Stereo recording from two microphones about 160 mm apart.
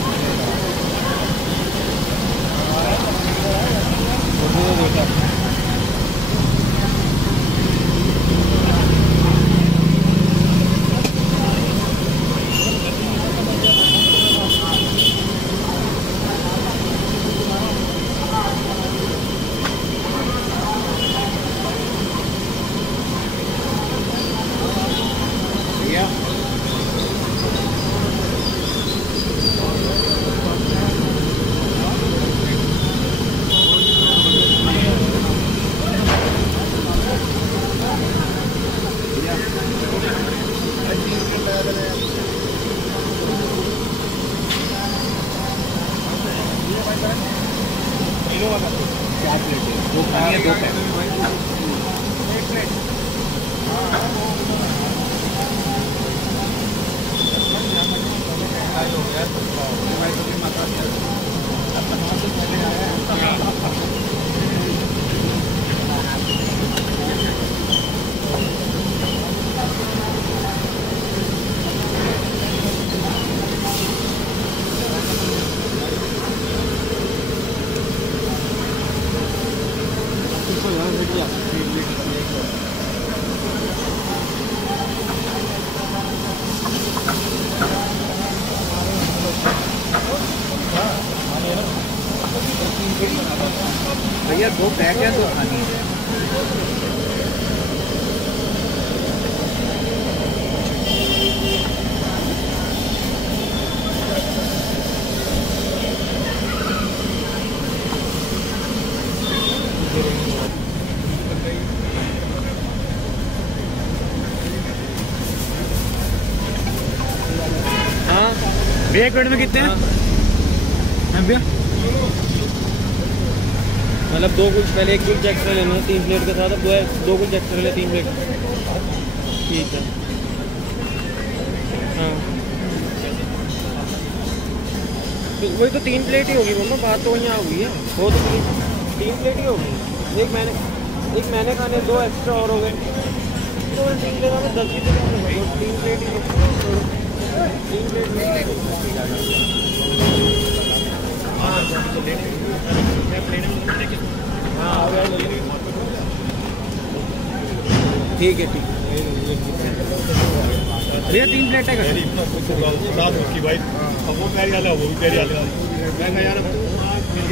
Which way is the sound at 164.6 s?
55° left (ahead or behind).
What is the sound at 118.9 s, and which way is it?
Speech, 75° left (ahead or behind).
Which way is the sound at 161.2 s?
90° right.